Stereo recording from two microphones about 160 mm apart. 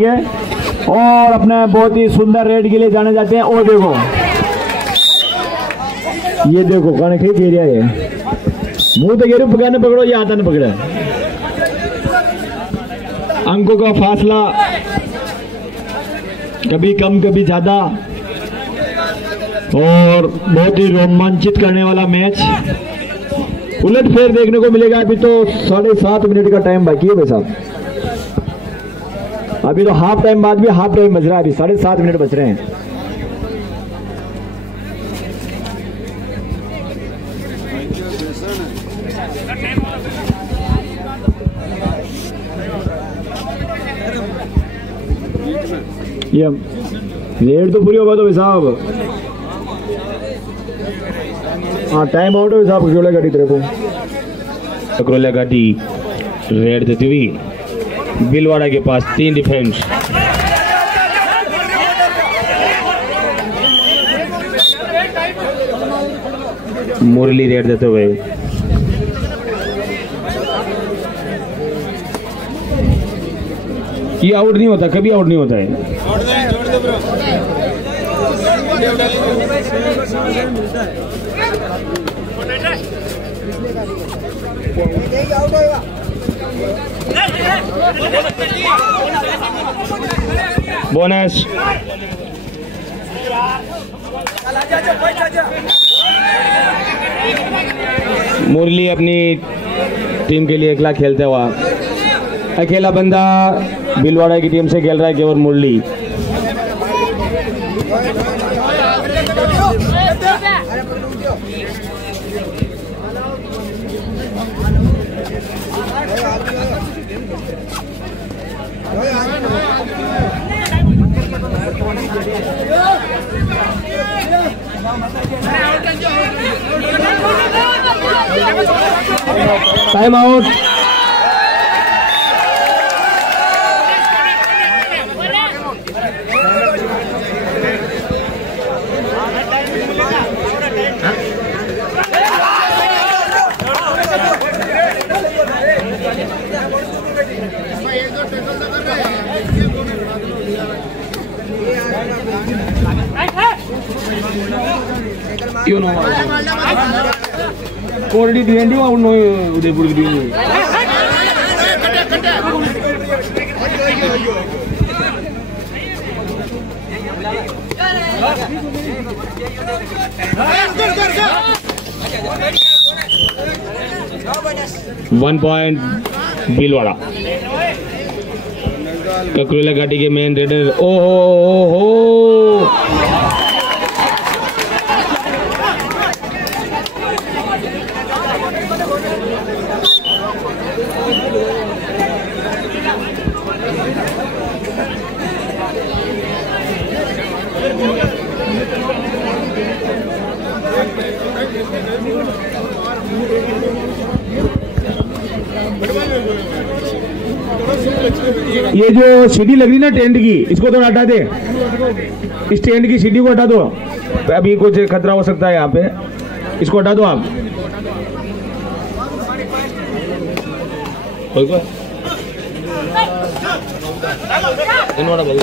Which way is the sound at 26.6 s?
5° right (ahead or behind).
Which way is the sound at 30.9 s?
35° right (ahead or behind).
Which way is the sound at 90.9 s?
50° left (ahead or behind).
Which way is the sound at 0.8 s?
30° right (ahead or behind).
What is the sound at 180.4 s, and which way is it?
Music, 45° left (ahead or behind).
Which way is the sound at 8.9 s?
25° left (ahead or behind).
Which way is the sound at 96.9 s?
75° left (ahead or behind).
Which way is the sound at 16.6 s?
45° left (ahead or behind).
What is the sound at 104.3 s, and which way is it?
Speech, 25° left (ahead or behind).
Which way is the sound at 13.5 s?
40° left (ahead or behind).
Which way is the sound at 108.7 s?
90° right.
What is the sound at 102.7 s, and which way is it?
Speech, 30° right (ahead or behind).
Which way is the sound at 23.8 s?
40° left (ahead or behind).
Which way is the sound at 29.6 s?
20° right (ahead or behind).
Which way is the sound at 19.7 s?
40° left (ahead or behind).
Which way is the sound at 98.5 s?
45° left (ahead or behind).